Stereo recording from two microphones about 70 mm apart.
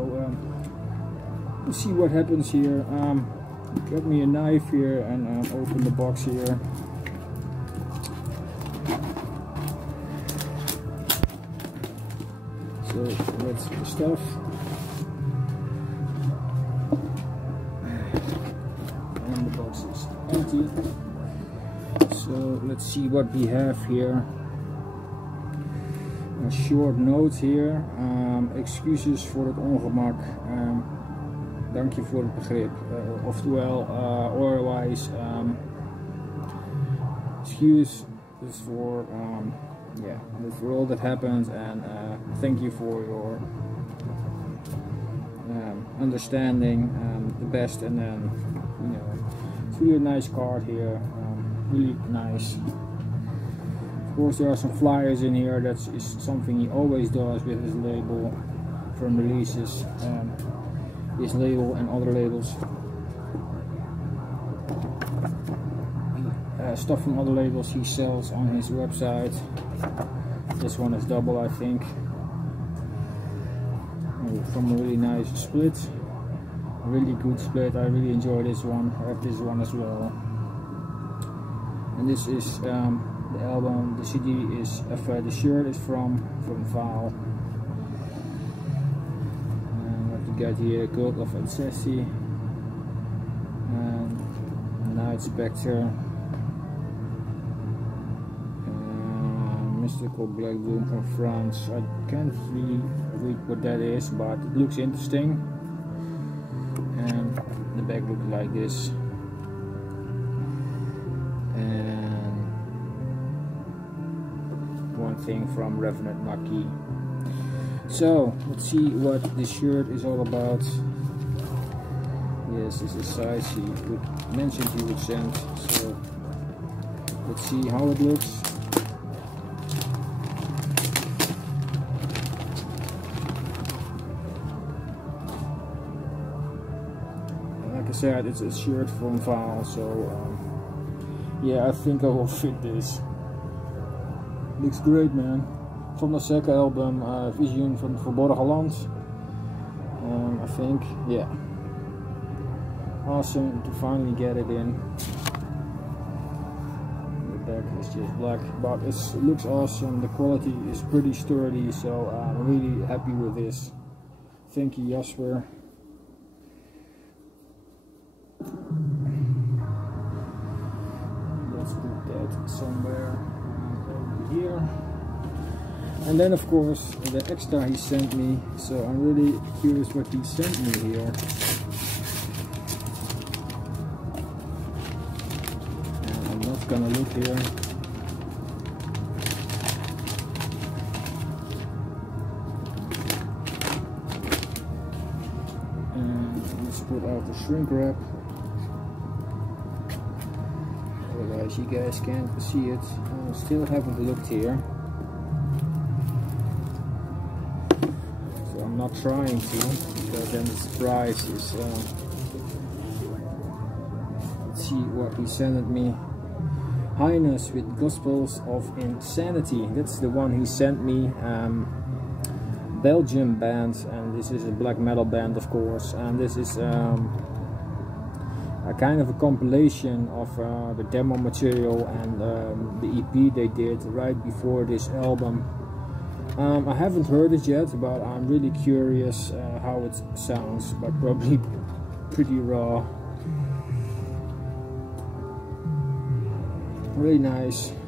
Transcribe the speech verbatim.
So, um, we'll see what happens here. Um, got me a knife here and um, open the box here. So that's the stuff. And the box is empty. So let's see what we have here. A short note here. Um, excuses voor het ongemak. Um, dank je voor het begrip. Uh, oftewel, uh, otherwise, um, excuse is for um, yeah, for all that happened, and uh, thank you for your um, understanding. Um, the best, and then you know, it's really a nice card here. Um, really nice. Of course, there are some flyers in here. That is something he always does with his label from releases, um, his label and other labels. Uh, stuff from other labels he sells on his website. This one is double, I think. Oh, from a really nice split. A really good split. I really enjoy this one. I have this one as well. And this is um, the album. The C D is, uh, the shirt is from from Vaal. And what we got here, Cult of Ancestry and Night Spectre, and Mystical Black Doom from France. I can't really read what that is, but it looks interesting. And the back looks like this. And one thing from Revenant Naki. So let's see what this shirt is all about. Yes, this is a size he would mention he would send. So let's see how it looks. Like I said, it's a shirt from Vaal, so um, yeah, I think I will fit this. Looks great, man. From the second album, uh, Vision van het Verborgen Land. Um, I think, yeah. Awesome to finally get it in. The back is just black, but it's, it looks awesome. The quality is pretty sturdy, so I'm really happy with this. Thank you, Jasper. Let's put that somewhere over here. And then of course the extra he sent me, so I'm really curious what he sent me here. And I'm not gonna look here. And let's put out the shrink wrap. Otherwise you guys can't see it. I still haven't looked here. I'm not trying to, because then the surprise is. Uh, let's see what he sent me. Highness with Gospels of Insanity. That's the one he sent me. Um, Belgian band, and this is a black metal band, of course. And this is um, a kind of a compilation of uh, the demo material and um, the E P they did right before this album. Um, I haven't heard it yet, but I'm really curious uh, how it sounds, but probably pretty raw. Really nice.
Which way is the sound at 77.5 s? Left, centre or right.
Centre.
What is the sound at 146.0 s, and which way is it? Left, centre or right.
Speech, centre.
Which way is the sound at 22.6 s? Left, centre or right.
Right.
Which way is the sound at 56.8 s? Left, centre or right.
Centre.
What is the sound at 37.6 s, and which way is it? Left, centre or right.
Speech, centre.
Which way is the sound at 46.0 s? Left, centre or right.
Centre.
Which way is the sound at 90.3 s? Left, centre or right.
Centre.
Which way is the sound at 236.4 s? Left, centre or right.
Centre.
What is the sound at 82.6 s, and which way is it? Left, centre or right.
Speech, centre.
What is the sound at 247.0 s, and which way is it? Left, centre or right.
Speech, centre.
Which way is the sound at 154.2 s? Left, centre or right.
Centre.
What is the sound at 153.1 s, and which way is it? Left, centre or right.
Speech, left.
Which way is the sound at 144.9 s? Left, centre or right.
Right.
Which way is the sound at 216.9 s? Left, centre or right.
Centre.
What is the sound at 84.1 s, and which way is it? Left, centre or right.
Speech, centre.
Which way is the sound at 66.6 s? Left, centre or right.
Centre.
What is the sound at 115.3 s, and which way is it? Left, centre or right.
Speech, centre.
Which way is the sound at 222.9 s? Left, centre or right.
Centre.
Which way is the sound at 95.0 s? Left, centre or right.
Centre.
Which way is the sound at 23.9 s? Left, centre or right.
Centre.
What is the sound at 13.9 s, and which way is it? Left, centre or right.
Speech, centre.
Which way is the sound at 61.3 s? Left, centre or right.
Centre.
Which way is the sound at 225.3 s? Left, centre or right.
Centre.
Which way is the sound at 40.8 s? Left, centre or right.
Centre.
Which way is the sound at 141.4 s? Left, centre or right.
Centre.